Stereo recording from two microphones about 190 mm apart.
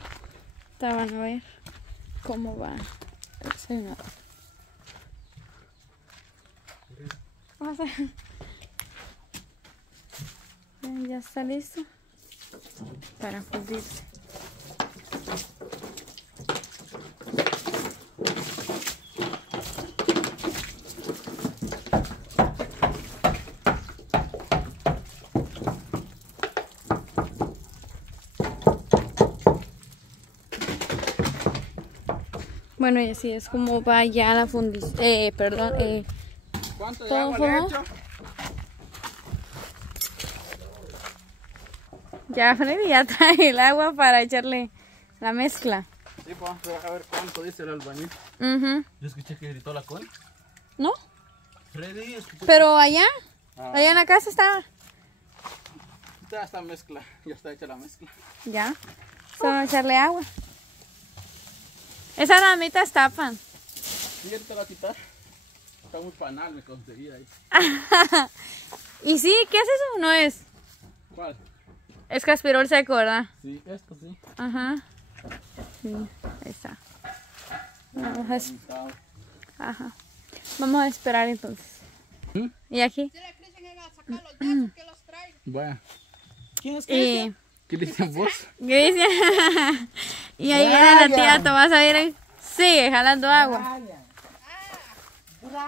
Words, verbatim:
Ahorita van a ver cómo va el desayunador. Ya está listo para fundirse. Bueno, y así es como va ya la fundición. Eh, perdón. Eh, ¿Cuánto de agua le he hecho? Ya Freddy ya trae el agua para echarle la mezcla. Sí, pues a ver cuánto dice el albañil. Uh-huh. Yo escuché que gritó la Connie. ¿No? Freddy escuché. Pero allá, ah. allá en la casa está. Ya está mezcla, ya está hecha la mezcla. Ya, solo uh. echarle agua. Esas ramitas tapan. Sí, ahorita la voy a quitar. Está muy panal, me conseguí ahí. ¿Y sí? ¿Qué es eso? ¿No es? ¿Cuál? Es caspirol seco, ¿verdad? Sí, esto sí. Ajá. Sí, ahí está. Vamos a, Ajá. Vamos a esperar entonces. ¿Mm? ¿Y aquí? Si le Cristian a sacar los yesos que los trae. Bueno. ¿Quién es Cristian? ¿Qué le dicen vos? Cristian. Y ahí viene la tía Tomás a ir. Sigue jalando agua.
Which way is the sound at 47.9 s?
5° right (ahead or behind).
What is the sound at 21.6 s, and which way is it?
Dog, 20° left (ahead or behind).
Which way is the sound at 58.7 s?
Centre (ahead or behind).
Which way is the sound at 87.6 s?
55° right (ahead or behind).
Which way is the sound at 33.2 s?
30° left (ahead or behind).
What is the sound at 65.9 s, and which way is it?
Speech, 50° left (ahead or behind).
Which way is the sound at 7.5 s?
20° left (ahead or behind).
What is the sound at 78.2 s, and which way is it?
Speech, 15° right (ahead or behind).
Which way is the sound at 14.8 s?
25° left (ahead or behind).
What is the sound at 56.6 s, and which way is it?
Speech, centre (ahead or behind).